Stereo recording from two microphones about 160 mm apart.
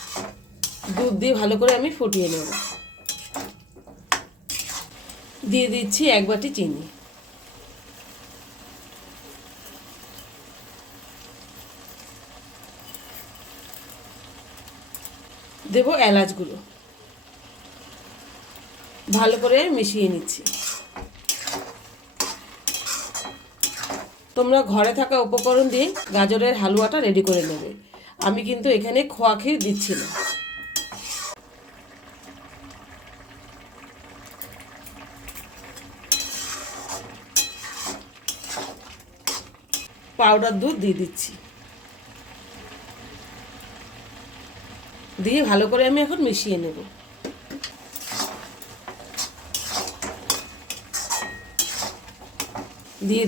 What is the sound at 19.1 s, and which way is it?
Speech, 40° left (ahead or behind).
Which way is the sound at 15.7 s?
40° left (ahead or behind).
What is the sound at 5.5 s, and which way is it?
Speech, 40° left (ahead or behind).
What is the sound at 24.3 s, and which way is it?
Speech, 35° left (ahead or behind).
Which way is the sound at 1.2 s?
35° left (ahead or behind).